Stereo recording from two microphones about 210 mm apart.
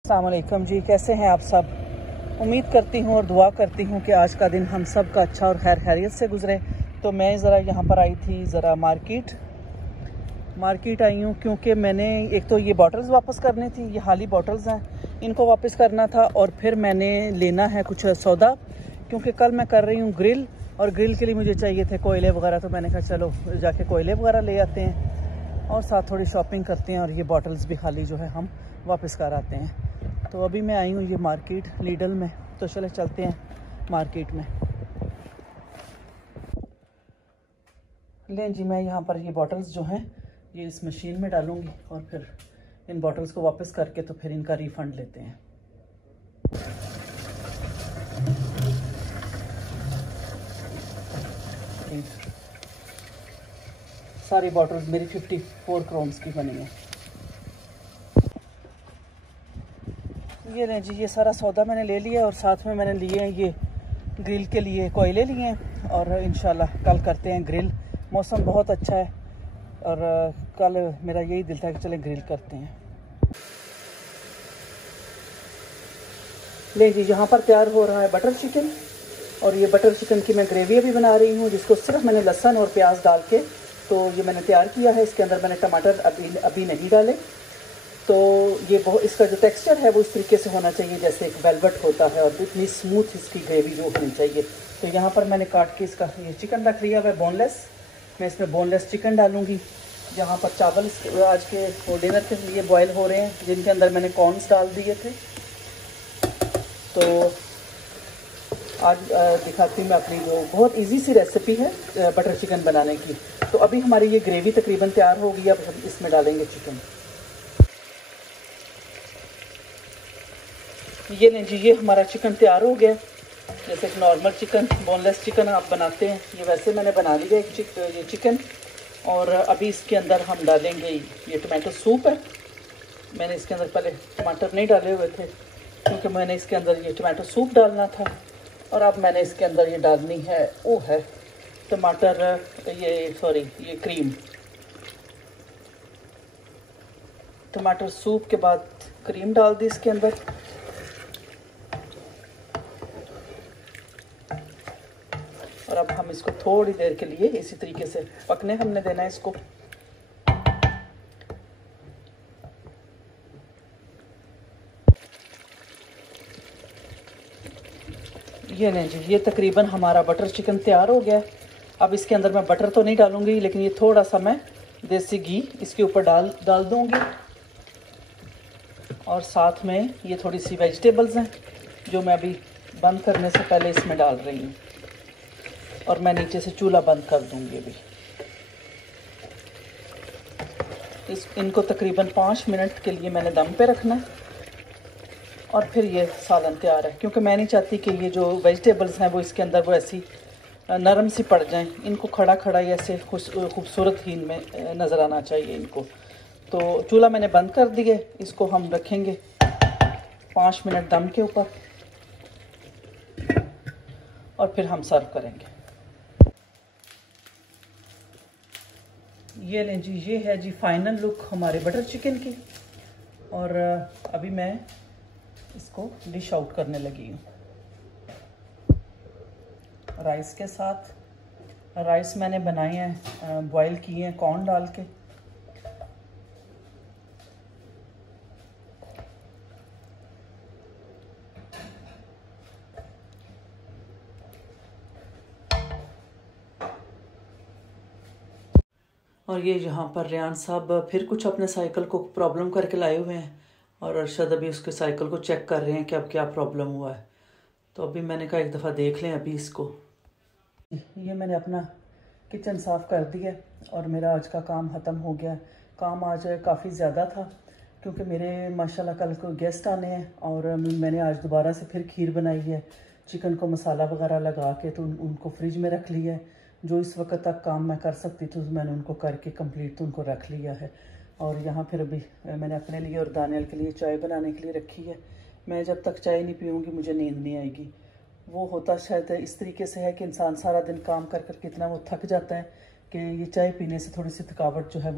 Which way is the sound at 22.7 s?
10° right (ahead or behind).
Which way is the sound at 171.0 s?
Centre (ahead or behind).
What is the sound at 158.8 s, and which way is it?
Speech, centre (ahead or behind).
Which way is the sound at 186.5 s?
35° left (ahead or behind).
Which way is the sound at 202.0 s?
25° left (ahead or behind).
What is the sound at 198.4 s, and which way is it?
Speech, centre (ahead or behind).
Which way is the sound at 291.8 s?
15° right (ahead or behind).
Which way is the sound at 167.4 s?
Centre (ahead or behind).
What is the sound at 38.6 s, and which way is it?
Speech, 35° left (ahead or behind).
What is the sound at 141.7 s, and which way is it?
Speech, 30° left (ahead or behind).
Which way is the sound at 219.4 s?
5° left (ahead or behind).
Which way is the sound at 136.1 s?
5° left (ahead or behind).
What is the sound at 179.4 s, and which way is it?
Speech, centre (ahead or behind).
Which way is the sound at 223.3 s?
10° left (ahead or behind).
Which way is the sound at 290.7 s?
Centre (ahead or behind).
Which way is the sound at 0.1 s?
10° right (ahead or behind).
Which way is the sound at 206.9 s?
Centre (ahead or behind).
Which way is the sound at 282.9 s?
10° right (ahead or behind).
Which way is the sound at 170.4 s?
30° left (ahead or behind).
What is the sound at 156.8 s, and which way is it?
A woman's voice, centre (ahead or behind).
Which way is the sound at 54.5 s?
Centre (ahead or behind).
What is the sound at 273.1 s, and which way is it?
A woman's voice, 10° right (ahead or behind).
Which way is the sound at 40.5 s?
10° right (ahead or behind).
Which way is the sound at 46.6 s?
15° right (ahead or behind).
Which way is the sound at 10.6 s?
10° right (ahead or behind).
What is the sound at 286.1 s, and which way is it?
A woman's voice, 10° right (ahead or behind).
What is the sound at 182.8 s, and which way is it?
Speech, 30° left (ahead or behind).